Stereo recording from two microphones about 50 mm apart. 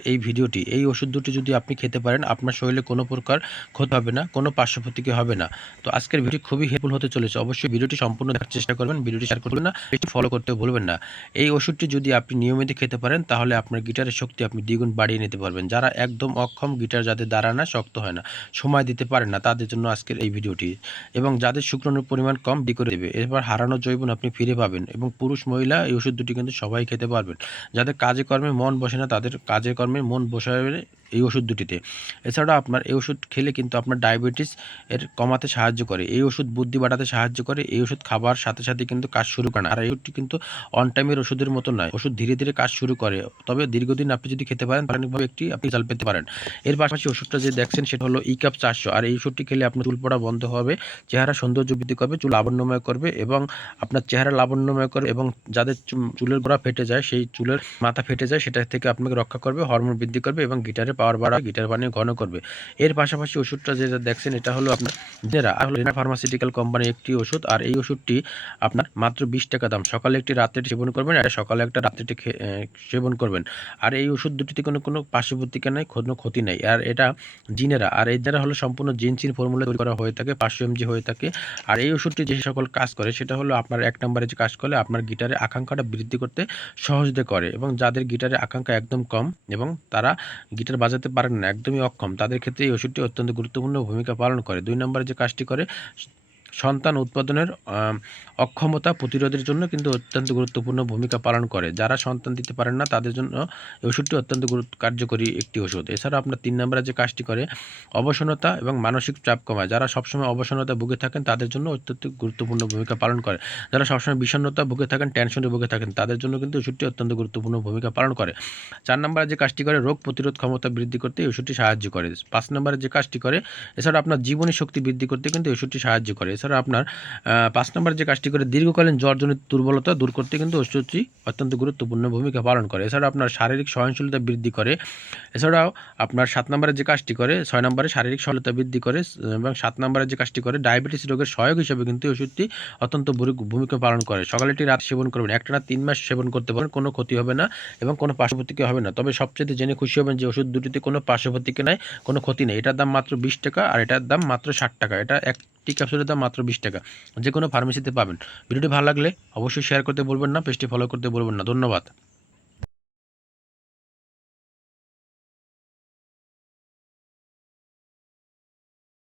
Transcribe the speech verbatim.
এই ভিডিওটি এই ওষুধ দুটি যদি আপনি খেতে পারেন আপনার শরীরে কোনো প্রকার ক্ষতি হবে না, কোনো পার্শ্ব প্রতিক্রিয়া হবে না। তো আজকের ভিডিও খুবই হেল্পফুল হতে চলেছে। অবশ্যই ভিডিওটি সম্পূর্ণ দেখার চেষ্টা করবেন, ভিডিওটি শেয়ার করবেন না, এটি ফলো করতে ভুলবেন না। এই ওষুধটি যদি আপনি নিয়মিত খেতে পারেন তাহলে আপনার গিটারের শক্তি আপনি দ্বিগুণ বাড়িয়ে নিতে পারবেন। যারা একদম অক্ষম, গিটার যাদের দাঁড়ায় না, শক্ত হয় না, সময় দিতে পারেন না, তাদের জন্য আজকের এই ভিডিওটি। এবং যাদের শুক্রাণুর পরিমাণ কম বৃদ্ধি করে দেবে, এবার হারানো যৌবন আপনি ফিরে পাবেন। এবং পুরুষ মহিলা এই ওষুধ দুটি কিন্তু সবাই খেতে পারবেন। যাদের কাজে কর্মে মন বসে না তাদের কাজে কর্মে মন বসাবে এই ওষুধ দুটিতে। এছাড়া আপনার এই ওষুধ খেলে কিন্তু আপনার ডায়াবেটিস এর কমাতে সাহায্য করে, এই ওষুধ বুদ্ধি বাড়াতে সাহায্য করে, এই ওষুধ খাবার সাথে সাথে কিন্তু কাজ শুরু করে না। আর এই ওষুধটি কিন্তু অন টাইমের ওষুধের মতো নয়, ওষুধ ধীরে ধীরে কাজ শুরু করে। তবে দীর্ঘদিন আপনি যদি খেতে পারেন তাহলে একটি আপনি রেজাল্ট পেতে পারেন। এর পাশাপাশি ওষুধটা যে দেখছেন সেটা হলো ইকাপ চারশো। আর এই ওষুধটি খেলে আপনার চুল পড়া বন্ধ হবে, চেহারা সৌন্দর্য বৃদ্ধি করবে, চুল লাবণ্যময় করবে এবং আপনার চেহারা লাবণ্যময় করবে। এবং যাদের চুলের গোড়া ফেটে যায়, সেই চুলের মাথা ফেটে যায়, সেটা থেকে আপনাকে রক্ষা করবে, হরমোন বৃদ্ধি করবে এবং গিটারের পাওয়ার বাড়াবে, গিটার বানিয়ে ঘন করবে। এর পাশাপাশি ওষুধটা যেটা দেখছেন এটা হলো আপনার জেরা রেনা ফার্মাসিউটিক্যাল কোম্পানি একটি ওষুধ। আর এই ওষুধটি আপনার মাত্র বিশ টাকা দাম। সকালে একটি রাতে সেবন করবেন, আর সকালে একটা রাত্রে সেবন করবেন। আর এই ওষুধ দুটিতে কোনো কোনো পার্শ্ব প্রতিক্রিয়া নেই, কোনো ক্ষতি নেই। আর এটা জিনেরা, আর এই যারা হলো সম্পূর্ণ জিনসিন ফর্মুলা তৈরি করা হয়ে থাকে, পাঁচশো এমজি হয়ে থাকে। আর এই ওষুধটি যে সকল কাজ করে সেটা হলো আপনার এক নম্বরে যে কাজ করে আপনার গিটারের আকাঙ্ক্ষাটা বৃদ্ধি করতে সহজে করে। এবং যাদের গিটারের আকাঙ্ক্ষা একদম কম এবং তারা গিটার বাজাতে পারেন না, একদমই অক্ষম, তাদের ক্ষেত্রে এই ওষুধটি অত্যন্ত গুরুত্বপূর্ণ ভূমিকা পালন করে। দুই নম্বরে যে কাজটি করে সন্তান উৎপাদনের অক্ষমতা প্রতিরোধের জন্য কিন্তু অত্যন্ত গুরুত্বপূর্ণ ভূমিকা পালন করে। যারা সন্তান দিতে পারেন না তাদের জন্য এই ওষুধটি অত্যন্ত গুরুত্ব কার্যকরী একটি ওষুধ। এছাড়া আপনার তিন নম্বরে যে কাজটি করে অবসন্নতা এবং মানসিক চাপ কমায়। যারা সবসময় অবসন্নতা ভুগে থাকেন তাদের জন্য অত্যন্ত গুরুত্বপূর্ণ ভূমিকা পালন করে। যারা সবসময় বিষণ্ণতা ভুগে থাকেন, টেনশনে ভুগে থাকেন, তাদের জন্য কিন্তু ওষুধটি অত্যন্ত গুরুত্বপূর্ণ ভূমিকা পালন করে। চার নম্বরে যে কাজটি করে রোগ প্রতিরোধ ক্ষমতা বৃদ্ধি করতে এই ওষুধটি সাহায্য করে। পাঁচ নম্বরে যে কাজটি করে এছাড়া আপনার জীবনী শক্তি বৃদ্ধি করতে কিন্তু এই ওষুধটি সাহায্য করে। এছাড়া আপনার পাঁচ নম্বর যে কাজটি করে দীর্ঘকালীন জ্বরজনিত দুর্বলতা দূর করতে কিন্তু ওষুধটি অত্যন্ত গুরুত্বপূর্ণ ভূমিকা পালন করে। এছাড়া আপনার শারীরিক সহনশীলতা বৃদ্ধি করে। এছাড়াও আপনার সাত নম্বরে যে কাজটি করে ছয় নম্বরে শারীরিক সহনশীলতা বৃদ্ধি করে এবং সাত নম্বরে যে কাজটি করে ডায়াবেটিস রোগের সহায়ক হিসেবে কিন্তু ওষুধটি অত্যন্ত ভূমিকা পালন করে। সকালেটি রাত সেবন করবেন, একটা না তিন মাস সেবন করতে পারেন, কোনো ক্ষতি হবে না এবং কোনো পার্শ্ব প্রতিক্রিয়া হবে না। তবে সবচেয়ে জেনে খুশি হবেন যে ওষুধ দুটিতে কোনো পার্শ্ব প্রতিক্রিয়া নেই, কোনো ক্ষতি নেই। এটার দাম মাত্র বিশ টাকা আর এটার দাম মাত্র ষাট টাকা। এটা এক টি ক্যাপসুলের দাম মাত্র বিশ টাকা, যে কোনো ফার্মেসিতে পাবেন। ভিডিওটি ভালো লাগলে অবশ্যই শেয়ার করতে বলবেন না, পেজটি ফলো করতে বলবেন না। ধন্যবাদ।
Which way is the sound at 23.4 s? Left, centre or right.
Centre.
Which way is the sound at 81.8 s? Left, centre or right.
Left.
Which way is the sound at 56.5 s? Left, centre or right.
Left.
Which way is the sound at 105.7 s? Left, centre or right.
Left.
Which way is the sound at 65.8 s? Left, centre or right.
Centre.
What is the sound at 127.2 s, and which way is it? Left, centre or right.
Speech, left.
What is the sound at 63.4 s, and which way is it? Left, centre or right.
Speech, left.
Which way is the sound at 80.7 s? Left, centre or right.
Left.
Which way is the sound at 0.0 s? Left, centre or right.
Centre.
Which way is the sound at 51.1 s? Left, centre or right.
Left.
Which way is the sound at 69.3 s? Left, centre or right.
Left.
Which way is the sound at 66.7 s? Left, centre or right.
Left.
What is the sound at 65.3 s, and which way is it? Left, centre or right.
Speech, left.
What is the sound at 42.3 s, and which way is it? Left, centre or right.
Speech, left.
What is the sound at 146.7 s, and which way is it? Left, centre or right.
Speech, left.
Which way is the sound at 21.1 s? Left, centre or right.
Left.